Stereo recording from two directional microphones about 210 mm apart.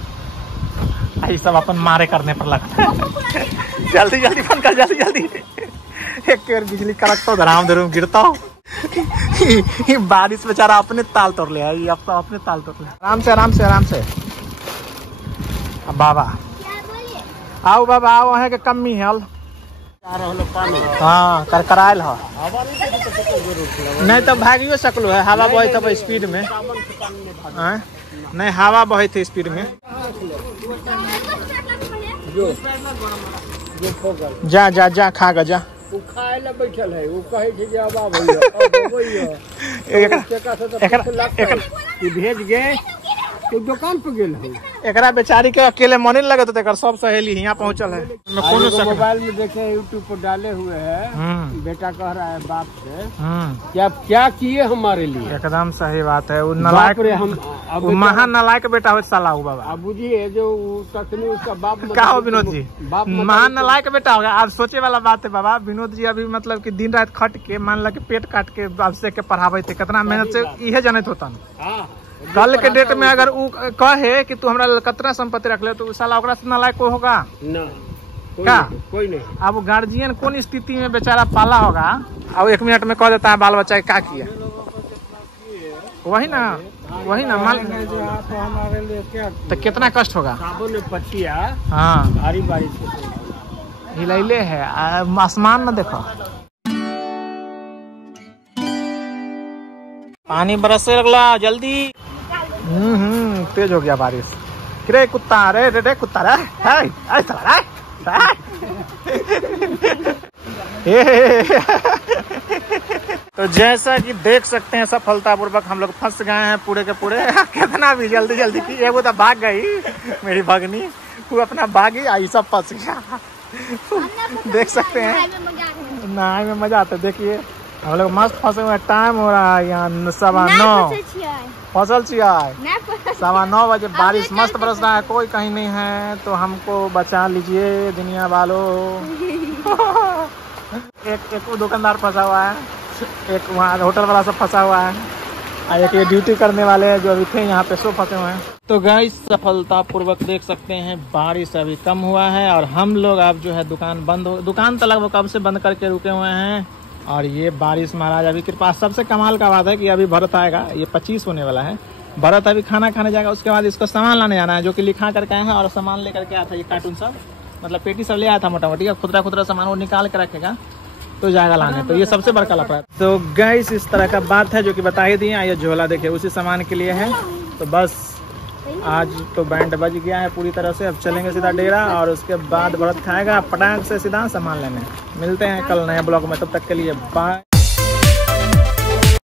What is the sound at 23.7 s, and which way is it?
Speech, 45° left (ahead or behind).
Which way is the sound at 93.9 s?
5° left (ahead or behind).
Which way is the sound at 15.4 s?
5° left (ahead or behind).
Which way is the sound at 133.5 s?
15° left (ahead or behind).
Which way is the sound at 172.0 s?
25° left (ahead or behind).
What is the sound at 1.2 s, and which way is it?
Speech, 10° left (ahead or behind).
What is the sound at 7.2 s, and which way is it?
Speech, 5° left (ahead or behind).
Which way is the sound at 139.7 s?
10° left (ahead or behind).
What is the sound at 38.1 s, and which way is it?
Speech, 15° left (ahead or behind).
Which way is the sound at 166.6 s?
80° left.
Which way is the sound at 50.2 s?
30° left (ahead or behind).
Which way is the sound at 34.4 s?
20° left (ahead or behind).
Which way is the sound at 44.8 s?
20° left (ahead or behind).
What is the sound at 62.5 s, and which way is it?
Speech, 45° left (ahead or behind).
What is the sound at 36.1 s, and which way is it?
Speech, 35° right (ahead or behind).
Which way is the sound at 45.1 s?
30° left (ahead or behind).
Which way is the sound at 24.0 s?
20° left (ahead or behind).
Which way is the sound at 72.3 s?
10° left (ahead or behind).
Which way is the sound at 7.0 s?
15° right (ahead or behind).